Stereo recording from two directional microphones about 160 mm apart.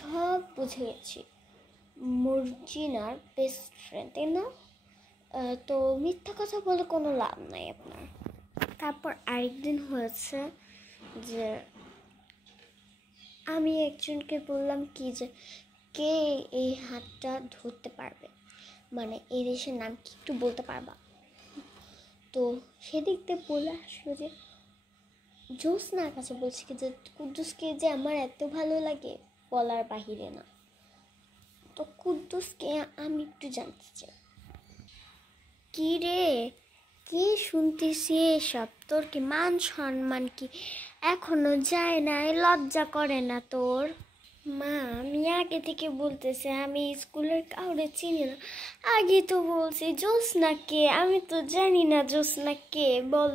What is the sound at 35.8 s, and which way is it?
A child's voice, 5° left (ahead or behind).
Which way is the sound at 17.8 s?
Centre (ahead or behind).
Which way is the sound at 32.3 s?
10° left (ahead or behind).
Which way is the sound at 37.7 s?
Centre (ahead or behind).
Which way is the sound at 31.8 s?
10° right (ahead or behind).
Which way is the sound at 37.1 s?
20° left (ahead or behind).